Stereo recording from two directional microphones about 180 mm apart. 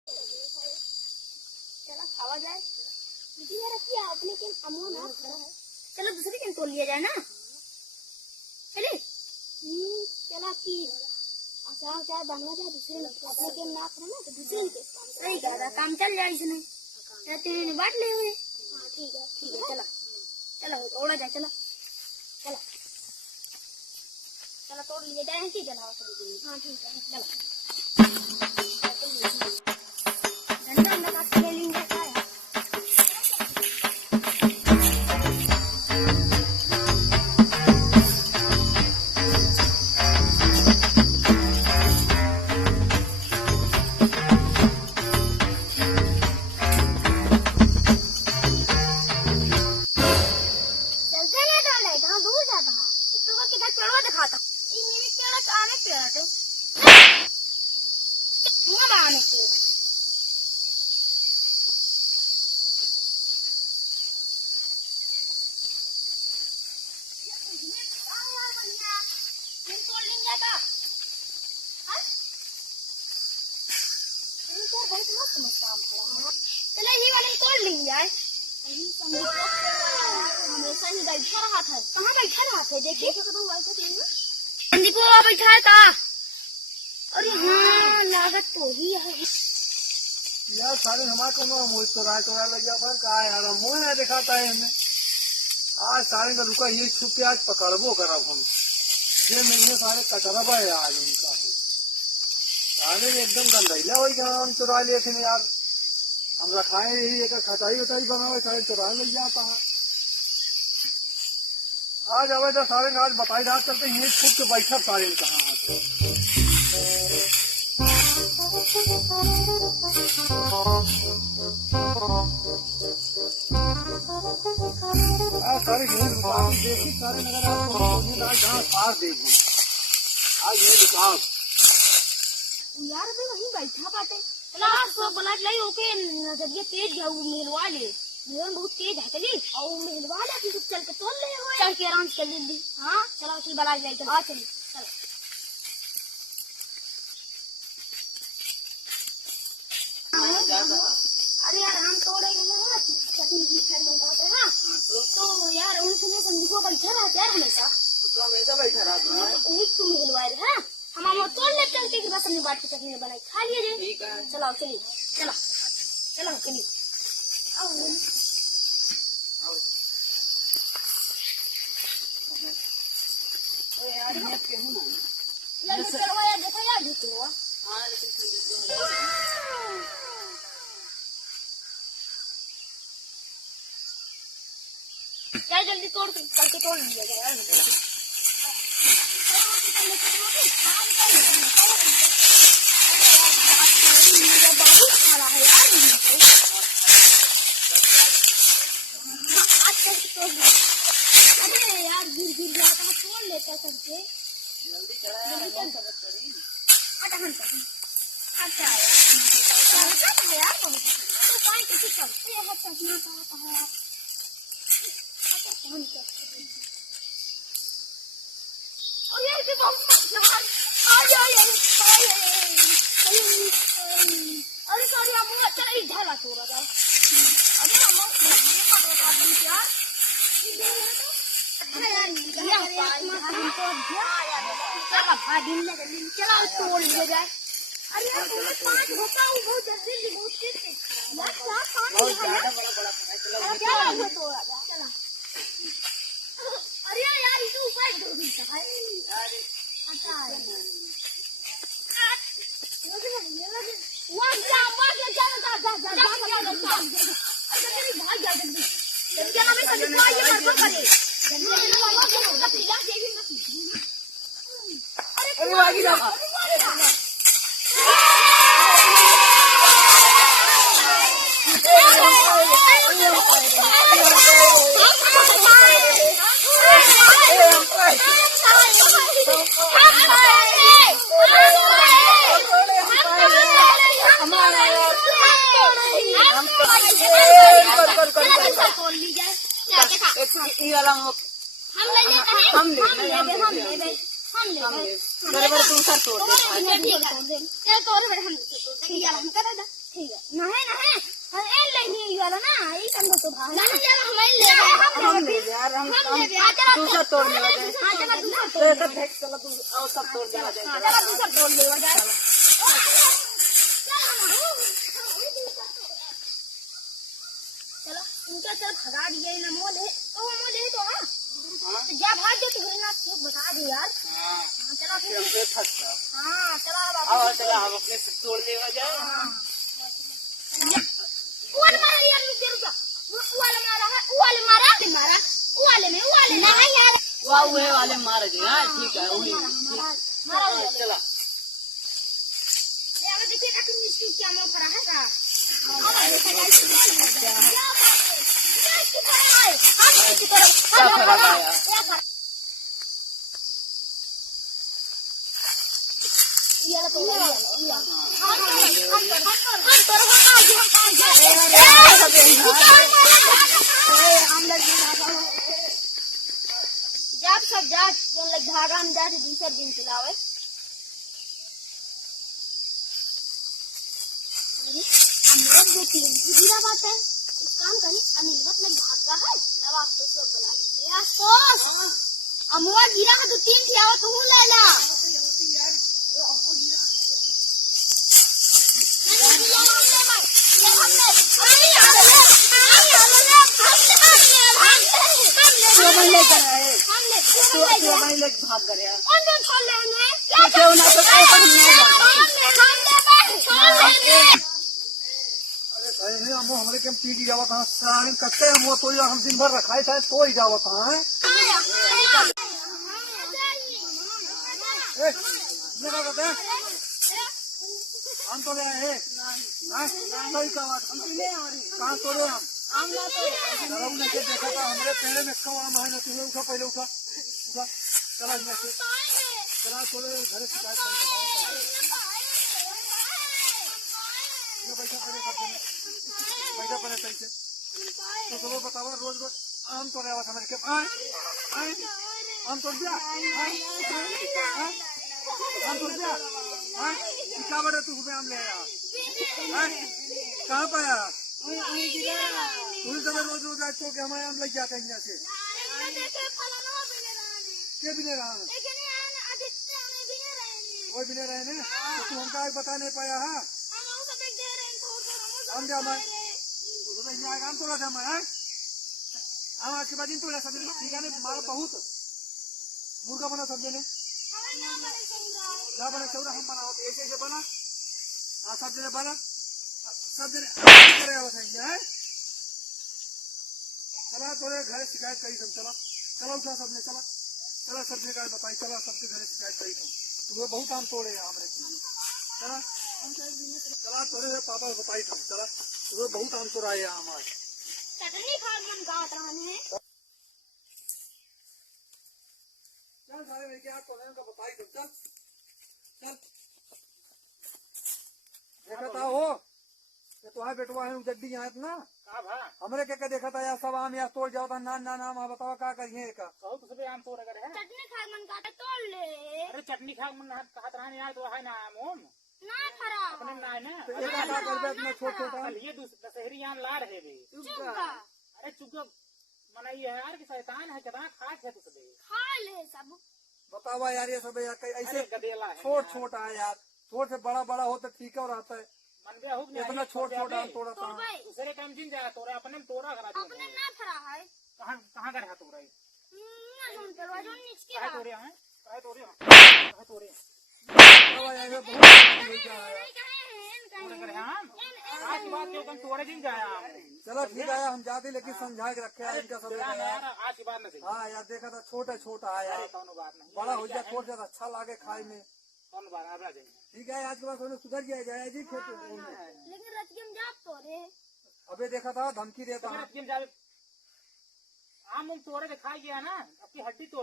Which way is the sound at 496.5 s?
Centre (ahead or behind).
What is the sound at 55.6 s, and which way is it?
Cricket, 15° right (ahead or behind).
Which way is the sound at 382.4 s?
10° left (ahead or behind).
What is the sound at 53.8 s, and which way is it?
Cricket, 10° left (ahead or behind).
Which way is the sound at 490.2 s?
Centre (ahead or behind).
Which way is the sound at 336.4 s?
35° right (ahead or behind).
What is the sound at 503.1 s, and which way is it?
Speech, 60° left (ahead or behind).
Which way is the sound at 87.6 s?
45° right (ahead or behind).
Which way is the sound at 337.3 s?
Centre (ahead or behind).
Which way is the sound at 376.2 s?
15° left (ahead or behind).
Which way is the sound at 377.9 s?
Centre (ahead or behind).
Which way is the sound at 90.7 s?
Centre (ahead or behind).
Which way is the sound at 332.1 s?
10° right (ahead or behind).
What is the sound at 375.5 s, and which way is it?
Speech, 5° left (ahead or behind).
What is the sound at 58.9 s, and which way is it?
Cricket, 50° right (ahead or behind).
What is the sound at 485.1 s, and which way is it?
Cricket, 5° right (ahead or behind).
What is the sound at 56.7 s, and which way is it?
Whip, centre (ahead or behind).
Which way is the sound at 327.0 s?
15° right (ahead or behind).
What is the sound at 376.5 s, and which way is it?
Speech, 5° right (ahead or behind).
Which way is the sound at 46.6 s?
Centre (ahead or behind).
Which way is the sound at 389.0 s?
Centre (ahead or behind).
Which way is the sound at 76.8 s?
55° right (ahead or behind).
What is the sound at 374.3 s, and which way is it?
Cricket, centre (ahead or behind).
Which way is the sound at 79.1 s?
Centre (ahead or behind).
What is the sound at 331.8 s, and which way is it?
A child's voice, 10° left (ahead or behind).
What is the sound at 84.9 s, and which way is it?
Speech, 90° right.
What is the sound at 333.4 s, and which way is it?
A child's voice, centre (ahead or behind).